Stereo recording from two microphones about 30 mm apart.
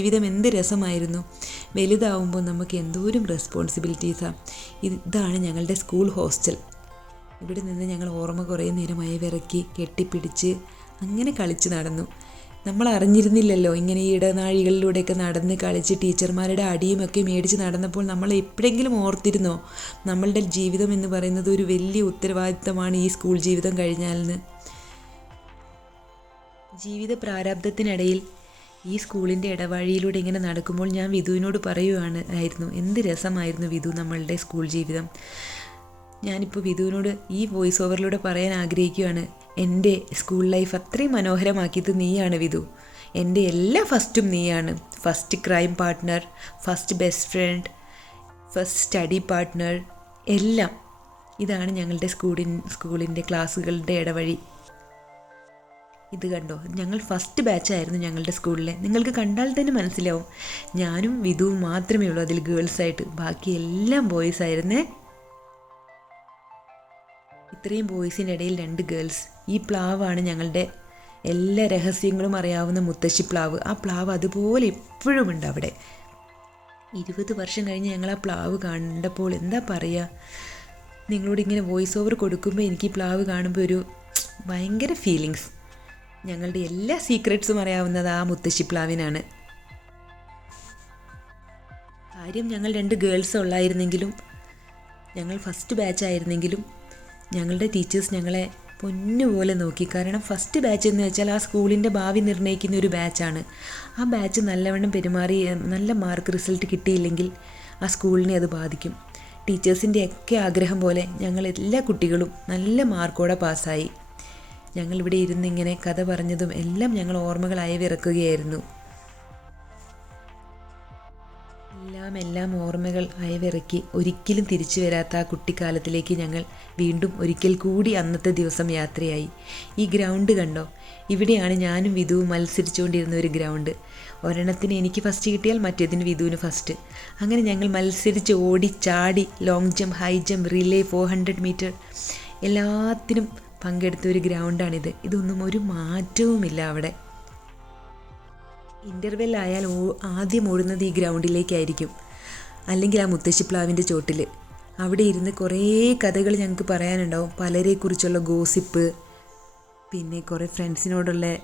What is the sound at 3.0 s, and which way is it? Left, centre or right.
Speech, centre.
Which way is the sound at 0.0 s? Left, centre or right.
Centre.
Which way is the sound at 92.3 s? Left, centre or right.
Centre.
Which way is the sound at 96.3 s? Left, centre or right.
Right.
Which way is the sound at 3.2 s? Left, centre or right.
Centre.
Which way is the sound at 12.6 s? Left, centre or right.
Centre.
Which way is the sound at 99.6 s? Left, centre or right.
Centre.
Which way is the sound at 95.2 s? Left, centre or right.
Right.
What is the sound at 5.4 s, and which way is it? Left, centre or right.
Speech, centre.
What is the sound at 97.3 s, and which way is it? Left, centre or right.
Speech, right.